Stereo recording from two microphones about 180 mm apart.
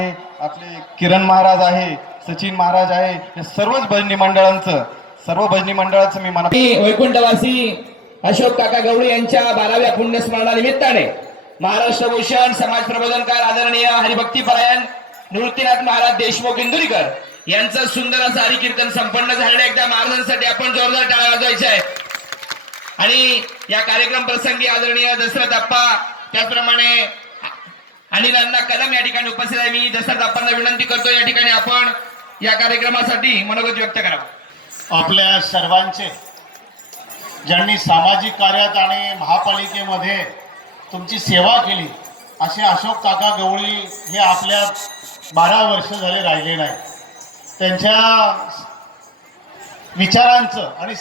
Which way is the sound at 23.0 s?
50° left (ahead or behind).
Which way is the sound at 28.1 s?
50° left (ahead or behind).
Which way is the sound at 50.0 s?
45° left (ahead or behind).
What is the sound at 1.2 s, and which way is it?
A man's voice, 25° left (ahead or behind).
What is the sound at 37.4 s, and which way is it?
A man's voice, 50° left (ahead or behind).